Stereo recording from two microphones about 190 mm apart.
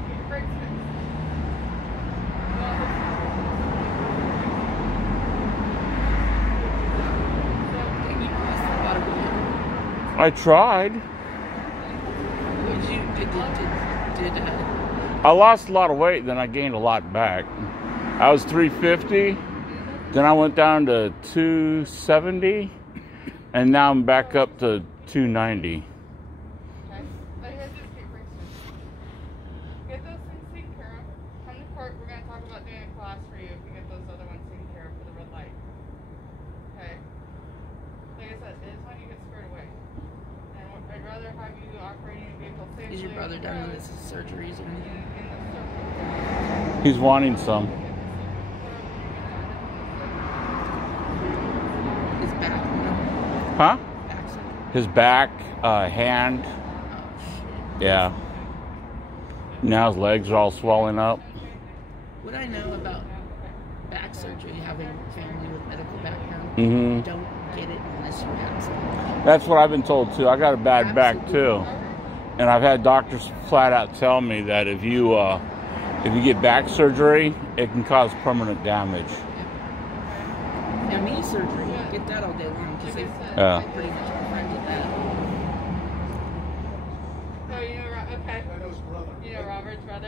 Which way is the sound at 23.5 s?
10° right (ahead or behind).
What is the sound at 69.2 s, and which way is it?
A man's voice, 15° right (ahead or behind).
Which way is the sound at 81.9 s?
45° left (ahead or behind).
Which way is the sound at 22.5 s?
10° right (ahead or behind).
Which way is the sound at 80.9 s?
45° left (ahead or behind).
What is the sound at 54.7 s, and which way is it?
Speech, 10° right (ahead or behind).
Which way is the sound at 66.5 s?
10° right (ahead or behind).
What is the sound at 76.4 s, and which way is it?
A man's voice, 15° right (ahead or behind).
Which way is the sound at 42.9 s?
40° left (ahead or behind).